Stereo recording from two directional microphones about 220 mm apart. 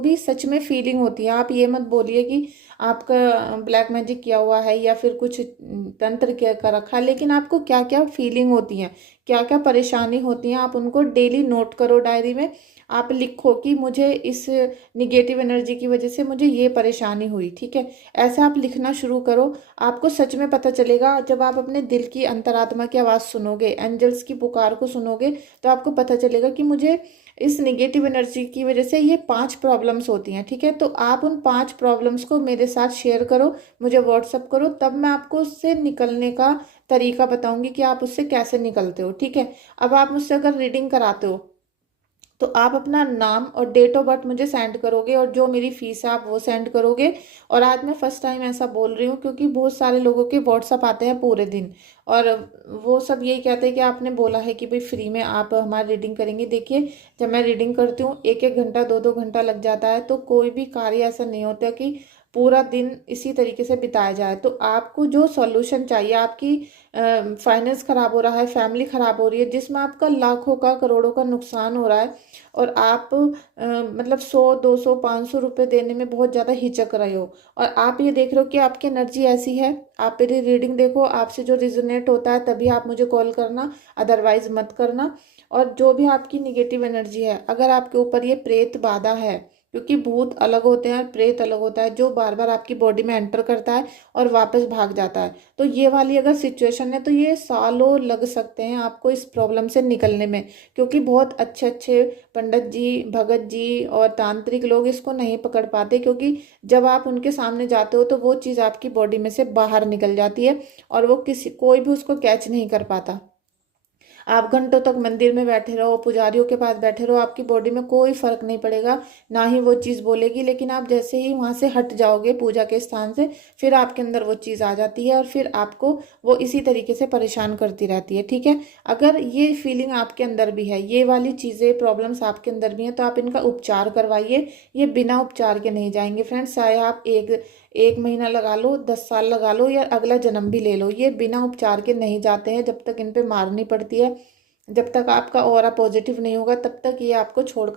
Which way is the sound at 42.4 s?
40° right (ahead or behind).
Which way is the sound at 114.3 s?
40° right (ahead or behind).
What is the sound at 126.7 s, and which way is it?
A woman's voice, 40° right (ahead or behind).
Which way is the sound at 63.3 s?
45° right (ahead or behind).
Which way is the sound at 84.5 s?
45° right (ahead or behind).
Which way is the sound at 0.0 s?
40° right (ahead or behind).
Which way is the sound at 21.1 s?
45° right (ahead or behind).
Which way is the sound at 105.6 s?
45° right (ahead or behind).